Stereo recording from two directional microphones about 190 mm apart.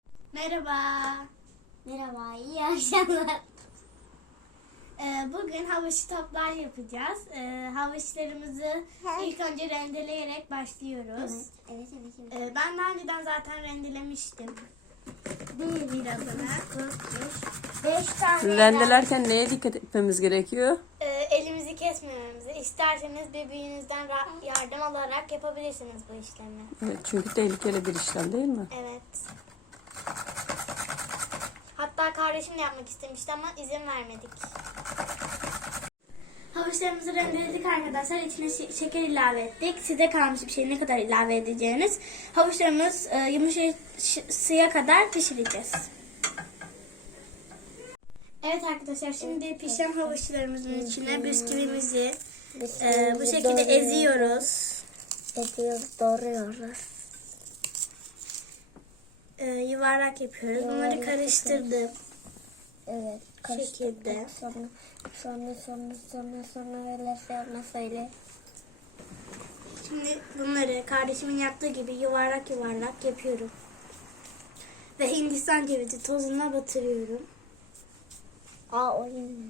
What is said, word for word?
Merhaba. Merhaba, iyi akşamlar. Ee, bugün havuç toplar yapacağız. Ee, havuçlarımızı ilk önce rendeleyerek başlıyoruz. Evet, evet, evet. evet. Ee, ben daha önceden zaten rendelemiştim. Bir birazını. Beş tane. Rendelerken neye dikkat etmemiz gerekiyor? Ee, elimizi kesmememize. İsterseniz bebeğinizden yardım alarak yapabilirsiniz bu işlemi. Evet, çünkü tehlikeli bir işlem değil mi? Evet. Hatta kardeşim de yapmak istemişti ama izin vermedik. Havuçlarımızı rendeledik arkadaşlar. İçine şeker ilave ettik. Size kalmış bir şey, ne kadar ilave edeceğiniz. Havuçlarımız e, yumuşasıya kadar pişireceğiz. Evet arkadaşlar, şimdi pişen havuçlarımızın içine bisküvimizi e, bu şekilde eziyoruz. Eziyoruz, doğruyoruz. E, yuvarlak yapıyoruz. Bunları karıştırdım. Evet. Şekilde. Sonra sonra sonra sonra sonra öyle sonra söyle. Şimdi bunları kardeşimin yaptığı gibi yuvarlak yuvarlak yapıyorum. Ve Hindistan cevizi tozuna batırıyorum. Aa o yine.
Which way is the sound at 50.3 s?
55° right (ahead or behind).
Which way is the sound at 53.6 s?
65° right (ahead or behind).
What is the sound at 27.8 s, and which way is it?
Speech, centre (ahead or behind).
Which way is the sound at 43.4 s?
35° right (ahead or behind).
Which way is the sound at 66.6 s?
30° right (ahead or behind).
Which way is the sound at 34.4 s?
Centre (ahead or behind).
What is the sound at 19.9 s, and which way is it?
Speech, 20° left (ahead or behind).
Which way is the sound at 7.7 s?
30° right (ahead or behind).